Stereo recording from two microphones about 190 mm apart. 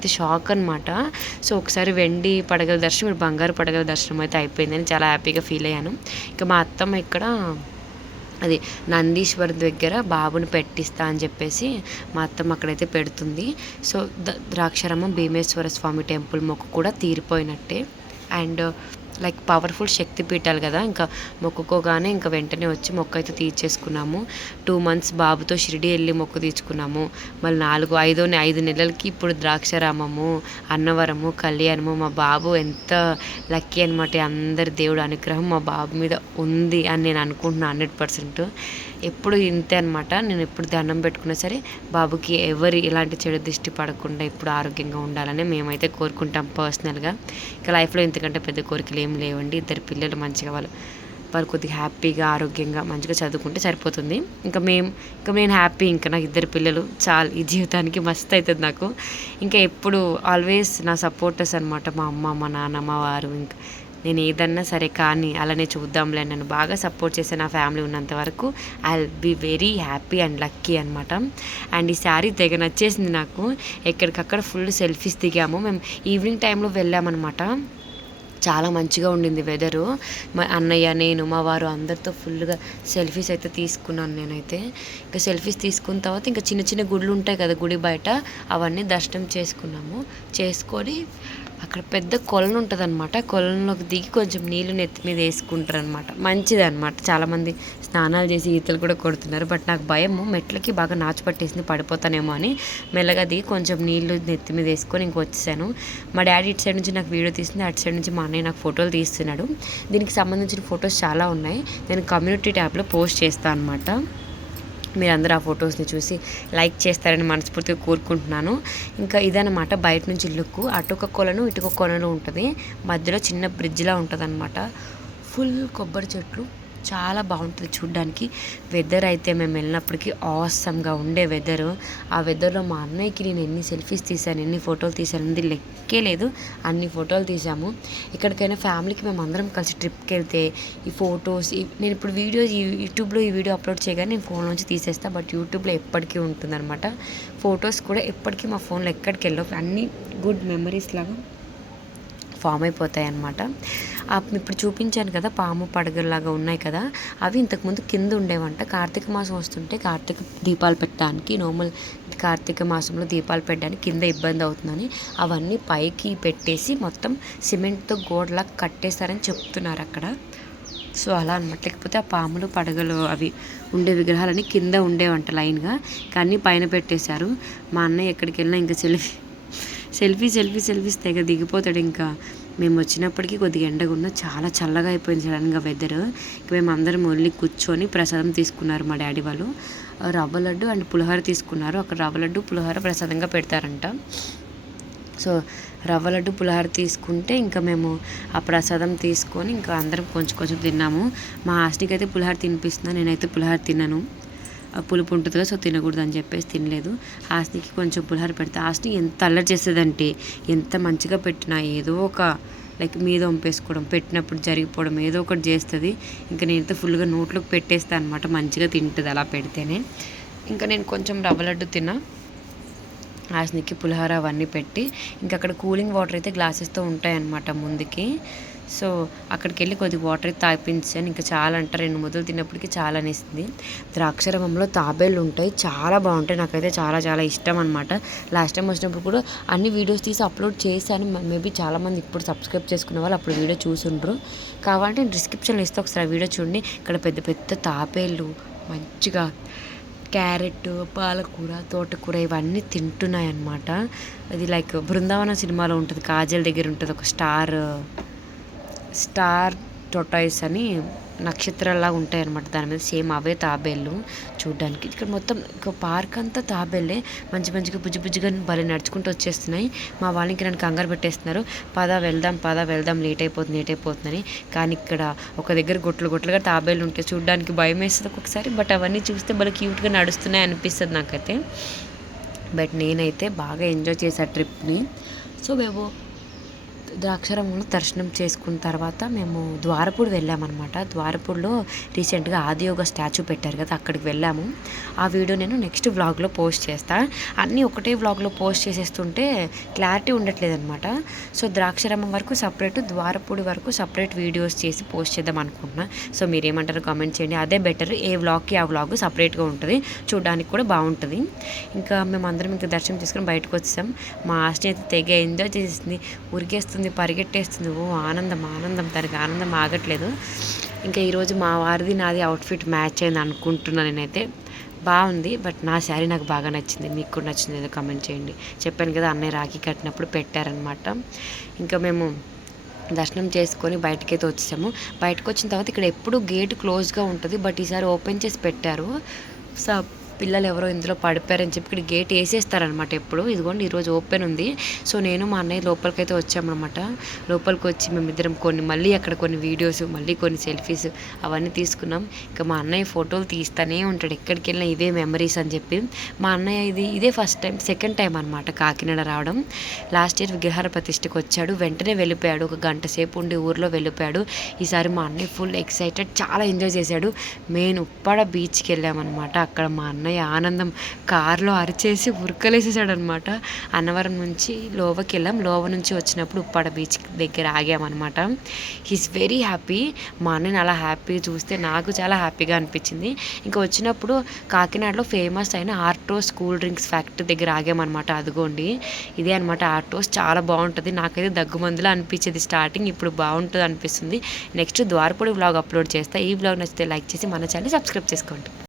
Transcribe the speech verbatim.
Shock అనమాట. So ఒకసారి వెండి పడగల దర్శనం, ఇప్పుడు బంగారు పడగల దర్శనం అయితే అయిపోయిందని చాలా హ్యాపీగా ఫీల్ అయ్యాను. ఇక మా అత్తమ్మ ఇక్కడ అది నందీశ్వర్ దగ్గర బాబుని పెట్టిస్తా అని చెప్పేసి మా అత్తమ్మ అక్కడైతే పెడుతుంది. సో ద్రాక్షారామం భీమేశ్వర స్వామి టెంపుల్ మొక్కు కూడా తీరిపోయినట్టే. అండ్ లైక్ పవర్ఫుల్ శక్తి పీఠాలు కదా, ఇంకా మొక్కుకోగానే ఇంకా వెంటనే వచ్చి మొక్కు అయితే తీర్చేసుకున్నాము. టూ మంత్స్ బాబుతో షిరిడి వెళ్ళి మొక్కు తీర్చుకున్నాము. మళ్ళీ నాలుగు ఐదో ఐదు నెలలకి ఇప్పుడు ద్రాక్షారామము, అన్నవరము, కళ్యాణము. మా బాబు ఎంత లక్కీ అనమాట. అందరి దేవుడు అనుగ్రహం మా బాబు మీద ఉంది అని నేను అనుకుంటున్నాను హండ్రెడ్ పర్సెంట్. ఎప్పుడు ఇంతే అనమాట. నేను ఎప్పుడు దండం పెట్టుకున్నా సరే బాబుకి ఎవరి ఇలాంటి చెడు దృష్టి పడకుండా ఎప్పుడు ఆరోగ్యంగా ఉండాలని మేమైతే కోరుకుంటాం పర్సనల్గా. ఇంకా లైఫ్లో ఇంతకంటే పెద్ద కోరికలు ఏం లేవండి. ఇద్దరు పిల్లలు మంచిగా వాళ్ళు వాళ్ళు కొద్దిగా హ్యాపీగా ఆరోగ్యంగా మంచిగా చదువుకుంటే సరిపోతుంది. ఇంకా మేము ఇంకా నేను హ్యాపీ, ఇంకా నాకు ఇద్దరు పిల్లలు చాలు. ఈ జీవితానికి మస్తు అవుతుంది నాకు. ఇంకా ఎప్పుడు ఆల్వేస్ నా సపోర్టర్స్ అనమాట మా అమ్మ, మా నాన్న, మా వారు. ఇంకా నేను ఏదన్నా సరే కానీ అలానే చూద్దాంలే నన్ను బాగా సపోర్ట్ చేసే నా ఫ్యామిలీ ఉన్నంత వరకు I will be very happy and lucky అనమాట. అండ్ ఈ శారీ తెగ నచ్చేసింది నాకు. ఎక్కడికక్కడ ఫుల్ సెల్ఫీస్ దిగాము. మేము ఈవినింగ్ టైంలో వెళ్ళామన్నమాట. చాలా మంచిగా ఉండింది వెదరు. మా అన్నయ్య, నేను, మా వారు అందరితో ఫుల్గా సెల్ఫీస్ అయితే తీసుకున్నాను నేనైతే. ఇంకా సెల్ఫీస్ తీసుకున్న తర్వాత ఇంకా చిన్న చిన్న గుళ్ళు ఉంటాయి కదా గుడి బయట, అవన్నీ దర్శనం చేసుకున్నాము. చేసుకొని అక్కడ పెద్ద కొలను ఉంటుంది అనమాట. కొలంలోకి దిగి కొంచెం నీళ్ళు నెత్తి మీద వేసుకుంటారు అనమాట. మంచిది అనమాట. చాలామంది స్నానాలు చేసి ఈతలు కూడా కొడుతున్నారు. బట్ నాకు భయము, మెట్లకి బాగా నాచు పట్టేసింది, పడిపోతానేమో అని మెల్లగా దిగి కొంచెం నీళ్ళు నెత్తి మీద వేసుకొని ఇంక వచ్చేసాను. మా డాడీ ఇటు సైడ్ నుంచి నాకు వీడియో తీస్తుంది, అటు సైడ్ నుంచి మా అన్నయ్య నాకు ఫోటోలు తీస్తున్నాడు. దీనికి సంబంధించిన ఫొటోస్ చాలా ఉన్నాయి, నేను కమ్యూనిటీ ట్యాబ్లో పోస్ట్ చేస్తాను అనమాట. మీరందరూ ఆ ఫొటోస్ని చూసి లైక్ చేస్తారని మనస్ఫూర్తిగా కోరుకుంటున్నాను. ఇంకా ఇదనమాట బయట నుంచి లుక్. అటొక కొలను ఇటుక కొలను ఉంటుంది, మధ్యలో చిన్న బ్రిడ్జ్లా ఉంటుంది అనమాట. ఫుల్ కొబ్బరి చెట్లు, చాలా బాగుంటుంది చూడ్డానికి. వెదర్ అయితే మేము వెళ్ళినప్పటికీ ఆసమ్గా ఉండే వెదరు. ఆ వెదర్లో మా అన్నయ్యకి నేను ఎన్ని సెల్ఫీస్ తీశాను, ఎన్ని ఫోటోలు తీశాను అనేది లెక్కే లేదు. అన్ని ఫోటోలు తీసాము. ఎక్కడికైనా ఫ్యామిలీకి మేము అందరం కలిసి ట్రిప్కి వెళ్తే ఈ ఫొటోస్, నేను ఇప్పుడు వీడియో యూట్యూబ్లో ఈ వీడియో అప్లోడ్ చేయగానే నేను ఫోన్ నుంచి తీసేస్తాను. బట్ యూట్యూబ్లో ఎప్పటికీ ఉంటుందన్నమాట. ఫొటోస్ కూడా ఎప్పటికీ మా ఫోన్లో ఎక్కడికి వెళ్ళవు, అన్నీ గుడ్ మెమరీస్ లాగా ఫామ్ అయిపోతాయి అన్నమాట. ఇప్పుడు చూపించాను కదా పాము పడగలాగా ఉన్నాయి కదా, అవి ఇంతకుముందు కింద ఉండేవంట. కార్తీక మాసం వస్తుంటే కార్తీక దీపాలు పెట్టడానికి, నార్మల్ కార్తీక మాసంలో దీపాలు పెట్టడానికి కింద ఇబ్బంది అవుతుందని అవన్నీ పైకి పెట్టేసి మొత్తం సిమెంట్తో గోడలా కట్టేశారని చెప్తున్నారు అక్కడ. సో అలా అనమాట. లేకపోతే ఆ పాములు పడగలు అవి ఉండే విగ్రహాలన్నీ కింద ఉండేవంట లైన్గా, కానీ పైన పెట్టేశారు. మా అన్నయ్య ఎక్కడికి వెళ్ళినా ఇంకా సెల్ఫీ సెల్ఫీ సెల్ఫీ సెల్ఫీస్ తెగ దిగిపోతాడు. ఇంకా మేము వచ్చినప్పటికీ కొద్దిగా ఎండగా ఉన్నా చాలా చల్లగా అయిపోయింది సడన్గా వెదర్. ఇంకా మేము అందరం వెళ్ళి కూర్చొని ప్రసాదం తీసుకున్నారు మా డాడీ వాళ్ళు. రవ్వ లడ్డు అండ్ పులిహోర తీసుకున్నారు. అక్కడ రవ్వ లడ్డు పులిహోర ప్రసాదంగా పెడతారంట. సో రవ్వ లడ్డు పులిహోర తీసుకుంటే ఇంకా మేము ఆ ప్రసాదం తీసుకొని ఇంకా అందరం కొంచెం కొంచెం తిన్నాము. మా హాస్టల్కి అయితే పులిహోర తినిపిస్తున్నాను, నేనైతే పులిహోర తిన్నాను. పులుపు ఉంటుంది కదా, సో తినకూడదు అని చెప్పేసి తినలేదు. హాస్నికి కొంచెం పులిహోర పెడితే హాస్ని ఎంత అల్లరి చేసేదంటే, ఎంత మంచిగా పెట్టినా ఏదో ఒక లైక్ మీద వంపేసుకోవడం, పెట్టినప్పుడు జరిగిపోవడం, ఏదో ఒకటి చేస్తుంది. ఇంకా నేనైతే ఫుల్గా నోట్లోకి పెట్టేస్తాను అనమాట, మంచిగా తింటుంది అలా పెడితేనే. ఇంకా నేను కొంచెం రవ్వ లడ్డు తిన్నా, హాస్నికి పులిహోర అవన్నీ పెట్టి. ఇంకా అక్కడ కూలింగ్ వాటర్ అయితే గ్లాసెస్తో ఉంటాయన్నమాట ముందుకి. సో అక్కడికి వెళ్ళి కొద్దిగా వాటర్ అయితే తాపించాను. ఇంకా చాలా అంటే రెండు ముద్దలు తిన్నప్పటికీ చాలా అనిస్తుంది. ద్రాక్షారామంలో తాబేళ్ళు ఉంటాయి, చాలా బాగుంటాయి, నాకైతే చాలా చాలా ఇష్టం అనమాట. లాస్ట్ టైం వచ్చినప్పుడు కూడా అన్ని వీడియోస్ తీసి అప్లోడ్ చేశాను. మేబీ చాలామంది ఇప్పుడు సబ్స్క్రైబ్ చేసుకునే వాళ్ళు అప్పుడు వీడియో చూసుండ్రు. కావాలంటే నేను డిస్క్రిప్షన్లో ఇస్తే ఒకసారి వీడియో చూడండి. ఇక్కడ పెద్ద పెద్ద తాబేళ్ళు మంచిగా క్యారెట్, పాలకూర, తోటకూర ఇవన్నీ తింటున్నాయి అన్నమాట. అది లైక్ బృందావనం సినిమాలో ఉంటుంది, కాజల్ దగ్గర ఉంటుంది ఒక స్టార్ స్టార్ టొటాయిస్ అని నక్షత్రాల్లా ఉంటాయి అన్నమాట, దాని మీద సేమ్ అవే తాబేళ్ళు చూడడానికి. ఇక్కడ మొత్తం ఒక పార్క్ అంతా తాబేళ్ళే, మంచి మంచిగా బుజ్జి బుజ్జిగా భలే నడుచుకుంటూ వచ్చేస్తున్నాయి. మా వాళ్ళకి నన్ను కంగారు పెట్టేస్తున్నారు, పద వెళ్దాం పద వెళ్దాం లేట్ అయిపోతుంది లేట్ అయిపోతుందని. కానీ ఇక్కడ ఒక దగ్గర గొట్లు గొట్లుగా తాబేళ్ళు ఉంటాయి, చూడడానికి భయం వేస్తుంది ఒక్కొక్కసారి. బట్ అవన్నీ చూస్తే భలే క్యూట్గా నడుస్తున్నాయి అనిపిస్తుంది నాకైతే. బట్ నేనైతే బాగా ఎంజాయ్ చేసా ట్రిప్ని. సో మేము ద్రాక్షారామంలో దర్శనం చేసుకున్న తర్వాత మేము ద్వారపూడి వెళ్ళామన్నమాట. ద్వారపూడిలో రీసెంట్గా ఆదియోగ స్టాచ్యూ పెట్టారు కదా, అక్కడికి వెళ్ళాము. ఆ వీడియో నేను నెక్స్ట్ వ్లాగ్లో పోస్ట్ చేస్తాను. అన్నీ ఒకటే వ్లాగ్లో పోస్ట్ చేసేస్తుంటే క్లారిటీ ఉండట్లేదు అనమాట. సో ద్రాక్షారామం వరకు సపరేట్, ద్వారపూడి వరకు సపరేట్ వీడియోస్ చేసి పోస్ట్ చేద్దాం అనుకుంటున్నా. సో మీరు ఏమంటారో కామెంట్ చేయండి, అదే బెటర్. ఏ వ్లాగ్కి ఆ వ్లాగ్ సపరేట్గా ఉంటుంది, చూడడానికి కూడా బాగుంటుంది. ఇంకా మేము అందరం ఇంకా దర్శనం చేసుకుని బయటకు వచ్చాం. మా ఆస్ని అయితే తెగ ఎంజాయ్ చేసేసింది, ఉరికేస్తుంది, పరిగెట్టేస్తుంది. ఓ ఆనందం ఆనందం, దానికి ఆనందం ఆగట్లేదు. ఇంకా ఈరోజు మా వారిది నాది అవుట్ఫిట్ మ్యాచ్ అయింది అనుకుంటున్నాను నేనైతే. బాగుంది, బట్ నా శారీ నాకు బాగా నచ్చింది. మీకు కూడా నచ్చింది ఏదో కామెంట్ చేయండి. చెప్పాను కదా అన్నయ్య రాఖీ కట్టినప్పుడు పెట్టారనమాట. ఇంకా మేము దర్శనం చేసుకొని బయటకైతే వచ్చాము. బయటకు వచ్చిన తర్వాత ఇక్కడ ఎప్పుడు గేట్ క్లోజ్గా ఉంటుంది, బట్ ఈసారి ఓపెన్ చేసి పెట్టారు. సో పిల్లలు ఎవరో ఇందులో పడిపోయారని చెప్పి ఇక్కడ గేట్ వేసేస్తారనమాట ఎప్పుడు. ఇదిగోండి ఈరోజు ఓపెన్ ఉంది. సో నేను మా అన్నయ్య లోపలికైతే వచ్చామన్నమాట. లోపలికి వచ్చి మేమిద్దరం కొన్ని మళ్ళీ అక్కడ కొన్ని వీడియోస్, మళ్ళీ కొన్ని సెల్ఫీస్ అవన్నీ తీసుకున్నాం. ఇంకా మా అన్నయ్య ఫోటోలు తీస్తూనే ఉంటాడు, ఎక్కడికి వెళ్ళినా ఇవే మెమరీస్ అని చెప్పి. మా అన్నయ్య ఇది ఇదే ఫస్ట్ టైం సెకండ్ టైం అనమాట కాకినాడ రావడం. లాస్ట్ ఇయర్ విగ్రహార ప్రతిష్టకు వచ్చాడు, వెంటనే వెళ్ళిపోయాడు, ఒక గంట సేపు ఉండి ఊర్లో వెళ్ళిపోయాడు. ఈసారి మా అన్నయ్య ఫుల్ ఎక్సైటెడ్, చాలా ఎంజాయ్ చేశాడు. మెయిన్ ఉప్పాడ బీచ్కి వెళ్ళామన్నమాట. అక్కడ మా అన్నయ్య ఆనందం కారులో అరిచేసి ఉరకలేసేసాడు అనమాట. అన్నవరం నుంచి లోవకి వెళ్ళాం, లోవ నుంచి వచ్చినప్పుడు ఉప్పాడ బీచ్ దగ్గర ఆగామన్నమాట. He's very happy. మా అన్నయ్యని అలా హ్యాపీ చూస్తే నాకు చాలా హ్యాపీగా అనిపించింది. ఇంకా వచ్చినప్పుడు కాకినాడలో ఫేమస్ అయిన ఆర్టోస్ కూల్ డ్రింక్స్ ఫ్యాక్టరీ దగ్గర ఆగామన్నమాట. అదిగోండి ఇదే అనమాట ఆర్టోస్, చాలా బాగుంటుంది. నాకైతే దగ్గుమందులా అనిపించేది స్టార్టింగ్, ఇప్పుడు బాగుంటుంది అనిపిస్తుంది. నెక్స్ట్ ద్వారపూడి వ్లాగ్ అప్లోడ్ చేస్తా. ఈ వ్లాగ్ నచ్చితే లైక్ చేసి మన ఛానల్ సబ్స్క్రైబ్ చేసుకోండి.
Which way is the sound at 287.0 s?
20° left (ahead or behind).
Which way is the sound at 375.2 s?
Centre (ahead or behind).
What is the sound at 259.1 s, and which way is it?
A woman's voice, 10° left (ahead or behind).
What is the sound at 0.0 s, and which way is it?
A woman's voice, centre (ahead or behind).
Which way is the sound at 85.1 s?
5° right (ahead or behind).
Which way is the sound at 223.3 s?
Centre (ahead or behind).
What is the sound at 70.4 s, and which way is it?
A woman's voice, 10° left (ahead or behind).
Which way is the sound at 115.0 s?
10° left (ahead or behind).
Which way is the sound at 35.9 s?
10° left (ahead or behind).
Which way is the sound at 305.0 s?
5° left (ahead or behind).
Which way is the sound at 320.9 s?
5° left (ahead or behind).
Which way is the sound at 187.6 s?
10° left (ahead or behind).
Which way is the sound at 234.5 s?
15° left (ahead or behind).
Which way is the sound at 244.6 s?
15° left (ahead or behind).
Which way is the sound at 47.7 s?
5° left (ahead or behind).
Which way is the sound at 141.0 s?
25° left (ahead or behind).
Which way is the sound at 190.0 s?
20° left (ahead or behind).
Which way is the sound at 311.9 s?
10° left (ahead or behind).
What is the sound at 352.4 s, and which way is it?
Speech, centre (ahead or behind).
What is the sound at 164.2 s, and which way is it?
A woman's voice, 15° left (ahead or behind).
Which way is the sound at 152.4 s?
15° left (ahead or behind).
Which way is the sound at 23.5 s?
Centre (ahead or behind).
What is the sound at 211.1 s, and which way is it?
Speech, 10° left (ahead or behind).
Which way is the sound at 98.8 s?
15° left (ahead or behind).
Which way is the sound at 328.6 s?
5° left (ahead or behind).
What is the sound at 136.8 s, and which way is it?
A woman's voice, 25° left (ahead or behind).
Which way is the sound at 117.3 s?
10° left (ahead or behind).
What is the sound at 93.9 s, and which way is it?
A woman's voice, 5° left (ahead or behind).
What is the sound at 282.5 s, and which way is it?
Speech, centre (ahead or behind).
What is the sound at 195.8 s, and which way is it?
Speech, 10° left (ahead or behind).